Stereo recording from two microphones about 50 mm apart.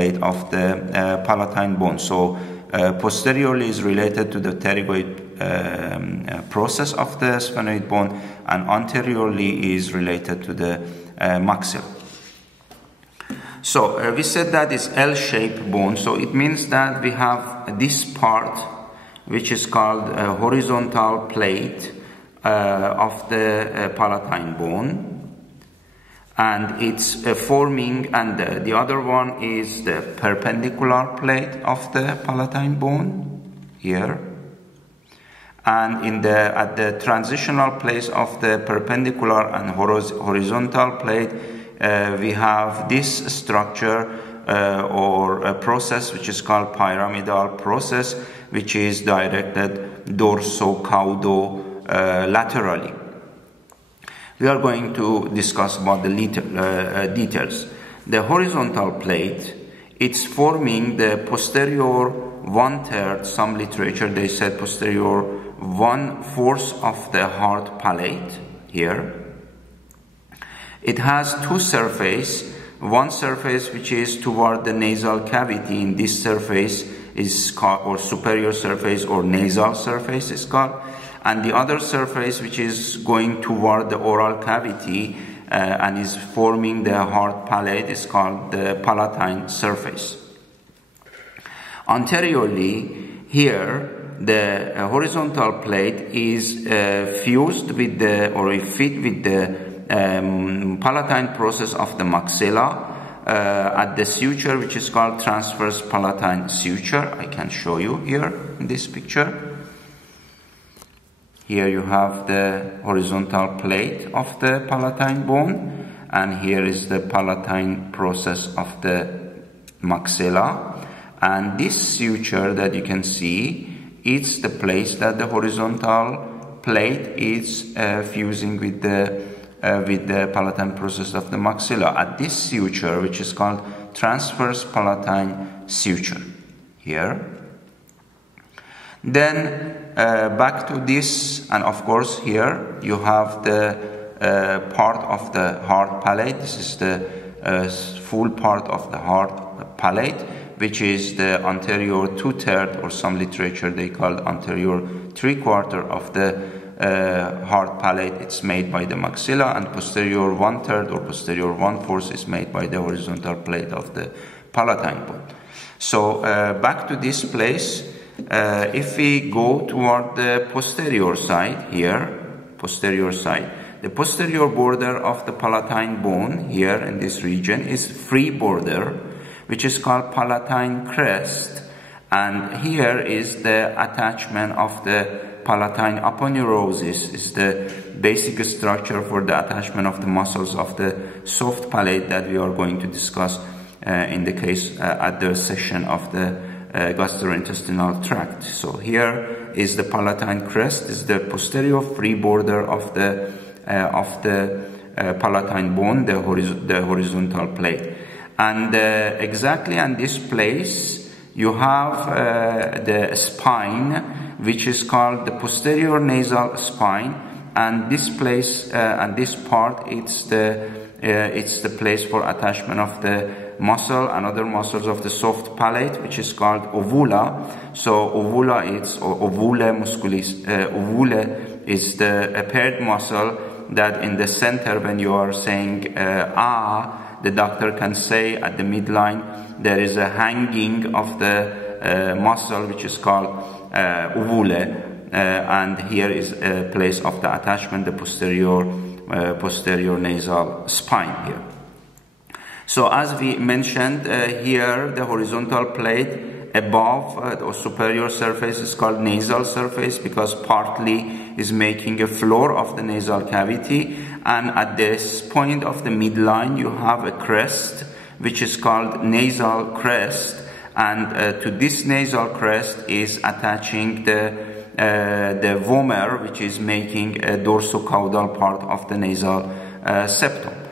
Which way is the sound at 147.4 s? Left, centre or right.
Centre.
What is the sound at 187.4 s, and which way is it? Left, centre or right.
A man's voice, left.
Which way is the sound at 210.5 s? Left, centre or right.
Left.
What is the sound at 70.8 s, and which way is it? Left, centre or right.
A man's voice, left.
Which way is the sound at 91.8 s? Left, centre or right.
Left.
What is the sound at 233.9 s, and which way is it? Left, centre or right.
A man's voice, left.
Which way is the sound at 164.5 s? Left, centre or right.
Centre.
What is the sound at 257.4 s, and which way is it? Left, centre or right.
A man's voice, left.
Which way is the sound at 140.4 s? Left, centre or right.
Centre.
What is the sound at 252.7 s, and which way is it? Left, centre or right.
A man's voice, left.